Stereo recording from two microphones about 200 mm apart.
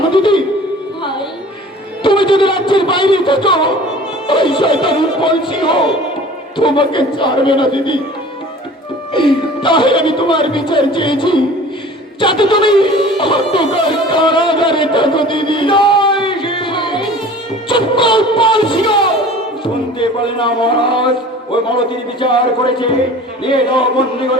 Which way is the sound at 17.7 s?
25° left (ahead or behind).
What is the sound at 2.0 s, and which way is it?
Speech, 25° left (ahead or behind).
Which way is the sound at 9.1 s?
25° left (ahead or behind).